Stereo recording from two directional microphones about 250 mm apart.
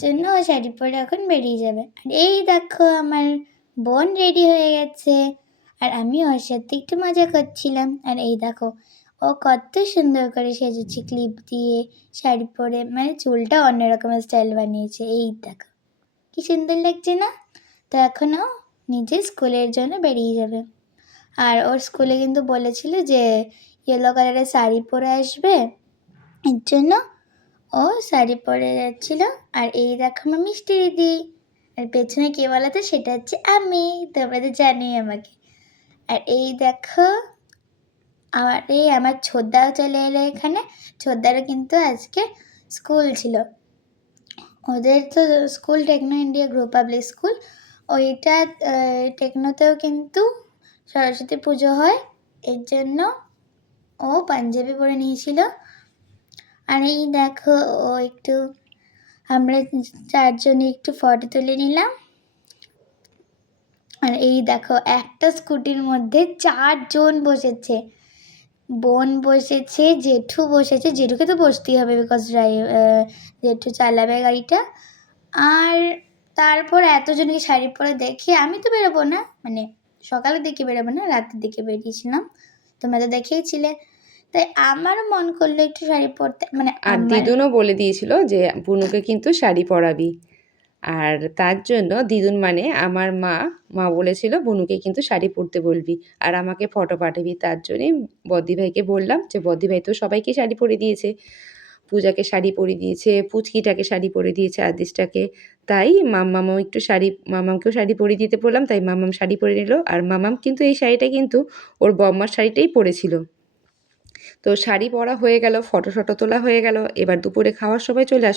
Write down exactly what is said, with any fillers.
জন্য ও শাড়ি পরে এখন বেরিয়ে যাবে। আর এই দেখো আমার বোন রেডি হয়ে গেছে, আর আমি ওর সাথে একটু মজা করছিলাম। আর এই দেখো ও কত সুন্দর করে সেজেছে ক্লিপ দিয়ে শাড়ি পরে, মানে চুলটা অন্যরকমের স্টাইল বানিয়েছে। এই দেখো কি সুন্দর লাগছে না? তো এখন ও নিজে স্কুলের জন্য বেরিয়ে যাবে। আর ওর স্কুলে কিন্তু বলেছিল যে ইয়েলো কালারের শাড়ি পরে আসবে, এর জন্য ও শাড়ি পরে যাচ্ছিল। আর এই দেখো আমার মিষ্টি দিদি, আর পেছনে কে বলো তো, সেটা হচ্ছে আমি, তোমরা তো জানোই আমাকে। আর এই দেখো আর এই আমার ছোদ্দাও চলে এলো এখানে। ছোদ্দারও কিন্তু আজকে স্কুল ছিল, ওদের তো school techno India group public school, ওইটা টেকনোতেও কিন্তু সরস্বতী পুজো হয়, এর জন্য ও পাঞ্জাবি পরে নিয়েছিল। আর এই দেখো ও একটু আমরা চারজনে একটু ফটো তুলে নিলাম। আর এই দেখো একটা স্কুটির মধ্যে চারজন বসেছে, বোন বসেছে, জেঠু বসেছে, জেঠুকে তো বসতেই হবে বিকজ ড্রাইভ জেঠু চালাবে গাড়িটা। আর তারপর এতজনকে শাড়ি পরে দেখে আমি তো বেরোবো না, মানে সকালের দিকে বেরোবো না, রাতের দিকে বেরিয়েছিলাম, তোমরা তো দেখেইছিলে, তাই আমারও মন করলো একটু শাড়ি পরতে। মানে আর দিদুনও বলে দিয়েছিল যে বুনুকে কিন্তু শাড়ি পরাবি, আর তার জন্য দিদুন মানে আমার মা মা বলেছিল বুনুকে কিন্তু শাড়ি পরতে বলবি আর আমাকে ফটো পাঠাবি। তার জন্যই বদ্দি ভাইকে বললাম যে বদ্দি ভাই তো সবাইকে শাড়ি পরে দিয়েছে, পূজাকে শাড়ি পরে দিয়েছে, পুচকিটাকে শাড়ি পরে দিয়েছে, আদিশটাকে, তাই মাম্মামও একটু শাড়ি মামামকেও শাড়ি পরে দিতে বললাম, তাই মামাম শাড়ি পরে নিল। আর মামাম কিন্তু এই শাড়িটা কিন্তু ওর বম্মার শাড়িটাই পরেছিল। তো শাড়ি পরা হয়ে গেল, ফটো ফটো তোলা হয়ে গেল, এবার দুপুরে খাওয়ার সময় চলে আস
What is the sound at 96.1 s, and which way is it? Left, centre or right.
Speech, right.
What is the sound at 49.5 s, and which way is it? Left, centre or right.
Speech, centre.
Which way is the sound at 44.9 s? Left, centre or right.
Left.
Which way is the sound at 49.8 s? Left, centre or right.
Left.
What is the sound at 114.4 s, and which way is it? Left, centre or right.
Speech, right.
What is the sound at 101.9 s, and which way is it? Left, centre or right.
Speech, right.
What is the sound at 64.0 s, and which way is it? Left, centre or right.
A woman's voice, left.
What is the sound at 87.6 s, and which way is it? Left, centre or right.
Speech, right.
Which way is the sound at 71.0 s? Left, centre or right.
Left.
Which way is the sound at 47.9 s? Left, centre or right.
Left.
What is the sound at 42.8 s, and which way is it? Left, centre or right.
A woman's voice, left.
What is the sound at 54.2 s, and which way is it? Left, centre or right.
A woman's voice, left.